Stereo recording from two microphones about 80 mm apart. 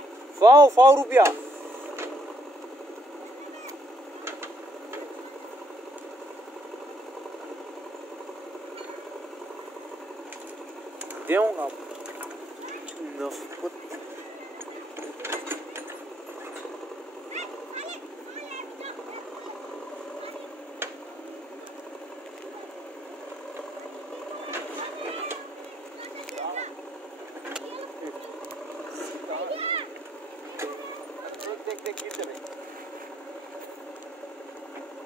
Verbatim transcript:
फाव फाव रुपया देऊंगा नफरत देख देख गिरते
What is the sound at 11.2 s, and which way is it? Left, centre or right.
Speech, right.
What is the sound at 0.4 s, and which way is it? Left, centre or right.
Speech, right.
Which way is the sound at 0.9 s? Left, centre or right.
Right.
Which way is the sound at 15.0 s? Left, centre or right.
Right.